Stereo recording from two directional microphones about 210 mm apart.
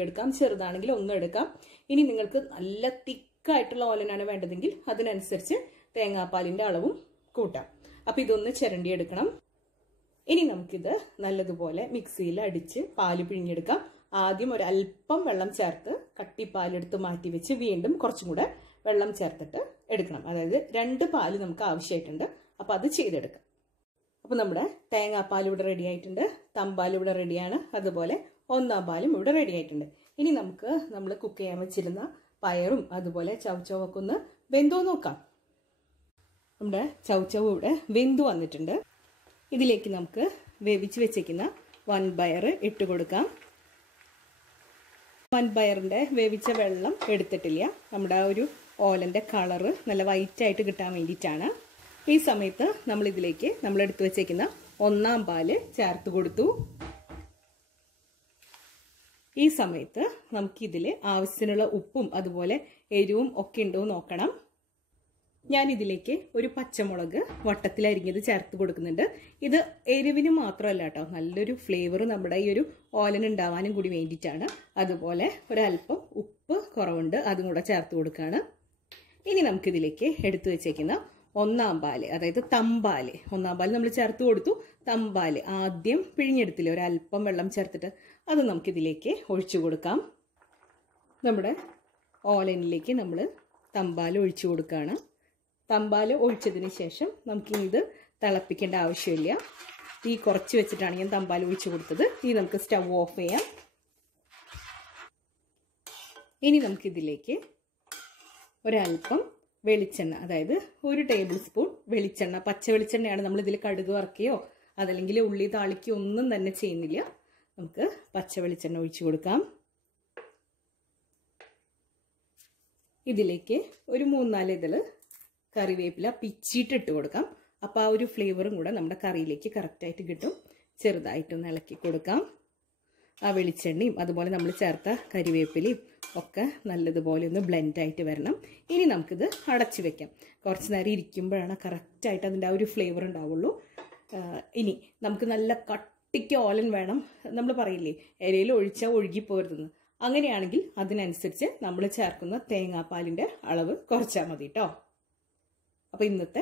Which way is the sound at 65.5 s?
30° left (ahead or behind).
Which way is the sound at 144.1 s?
35° left (ahead or behind).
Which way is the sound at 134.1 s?
45° left (ahead or behind).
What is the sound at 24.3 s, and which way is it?
A woman's voice, 20° left (ahead or behind).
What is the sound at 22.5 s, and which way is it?
A woman's voice, 30° left (ahead or behind).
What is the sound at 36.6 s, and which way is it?
A woman's voice, 25° left (ahead or behind).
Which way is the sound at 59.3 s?
40° left (ahead or behind).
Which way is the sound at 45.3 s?
40° left (ahead or behind).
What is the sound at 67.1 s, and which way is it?
A woman's voice, 40° left (ahead or behind).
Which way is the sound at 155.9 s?
45° left (ahead or behind).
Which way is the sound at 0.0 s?
30° left (ahead or behind).